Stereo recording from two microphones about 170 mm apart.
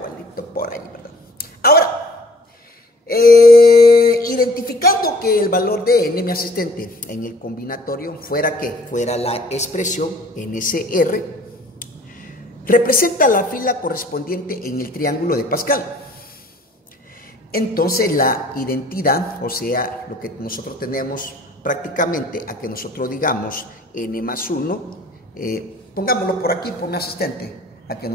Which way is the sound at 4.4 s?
60° left (ahead or behind).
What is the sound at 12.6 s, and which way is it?
Speech, 55° left (ahead or behind).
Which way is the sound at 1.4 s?
60° left (ahead or behind).